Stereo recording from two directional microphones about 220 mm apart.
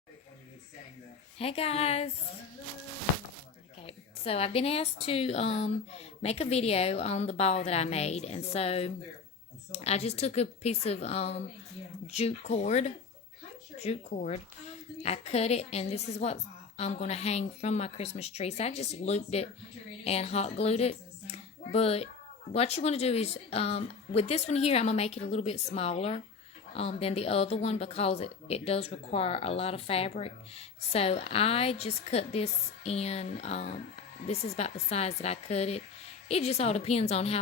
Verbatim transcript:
Hey guys. Okay, so I've been asked to um, make a video on the ball that I made, and so I just took a piece of um, jute cord, jute cord. I cut it, and this is what I'm going to hang from my Christmas tree. So I just looped it and hot glued it. But what you want to do is, um, with this one here, I'm going to make it a little bit smaller um, than the other one because it, it does require a lot of fabric. So I just cut this in, um, this is about the size that I cut it. It just all depends on how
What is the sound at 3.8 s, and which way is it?
A woman's voice, 25° left (ahead or behind).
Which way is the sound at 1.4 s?
25° left (ahead or behind).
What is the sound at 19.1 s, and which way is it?
Speech, 30° left (ahead or behind).